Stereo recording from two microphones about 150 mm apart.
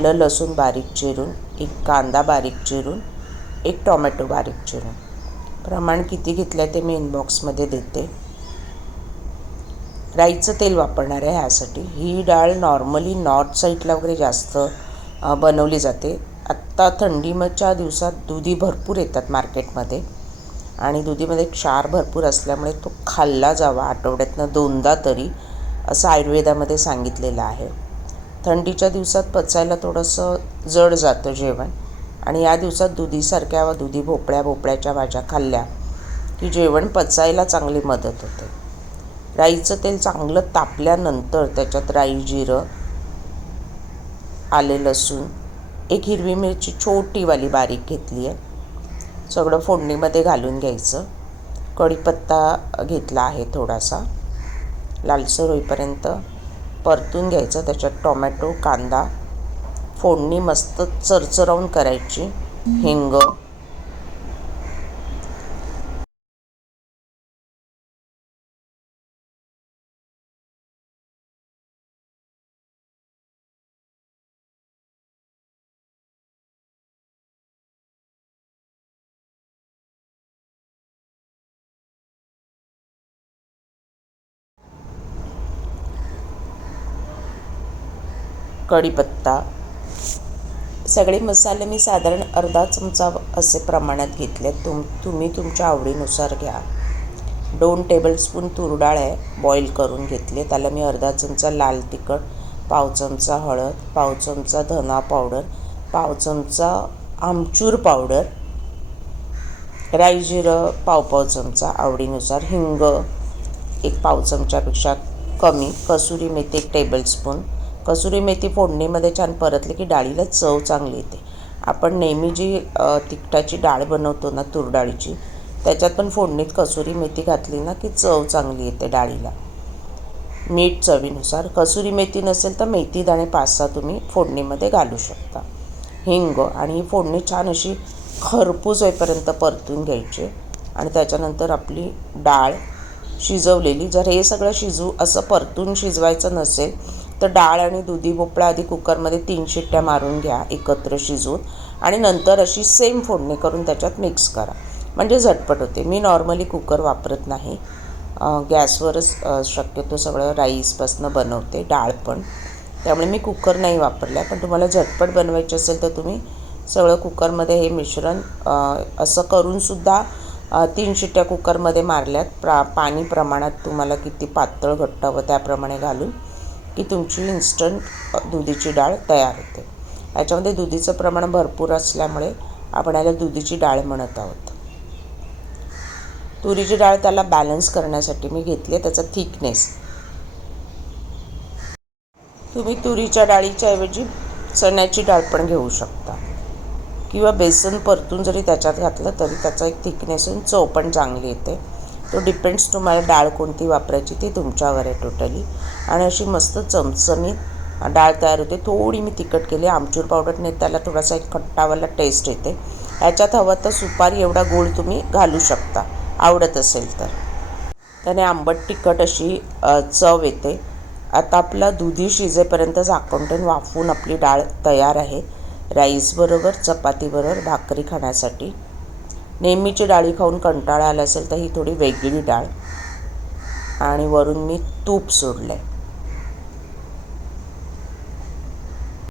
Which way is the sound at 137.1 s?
15° left (ahead or behind).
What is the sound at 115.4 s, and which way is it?
A man's voice, 10° left (ahead or behind).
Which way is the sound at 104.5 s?
10° left (ahead or behind).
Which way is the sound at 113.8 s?
10° left (ahead or behind).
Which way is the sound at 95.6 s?
10° left (ahead or behind).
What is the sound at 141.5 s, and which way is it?
Speech, 35° right (ahead or behind).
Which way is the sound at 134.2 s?
Centre (ahead or behind).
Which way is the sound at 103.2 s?
5° left (ahead or behind).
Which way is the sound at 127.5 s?
15° right (ahead or behind).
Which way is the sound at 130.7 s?
10° left (ahead or behind).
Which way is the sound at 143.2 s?
15° left (ahead or behind).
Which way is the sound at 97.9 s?
10° left (ahead or behind).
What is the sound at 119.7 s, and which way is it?
Speech, 35° right (ahead or behind).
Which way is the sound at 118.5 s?
15° right (ahead or behind).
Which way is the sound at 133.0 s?
15° right (ahead or behind).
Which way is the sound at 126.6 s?
15° left (ahead or behind).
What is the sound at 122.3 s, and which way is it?
Speech, 10° left (ahead or behind).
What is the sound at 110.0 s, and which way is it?
A man's voice, 10° left (ahead or behind).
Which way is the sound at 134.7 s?
15° left (ahead or behind).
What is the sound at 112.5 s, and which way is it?
Speech, 15° right (ahead or behind).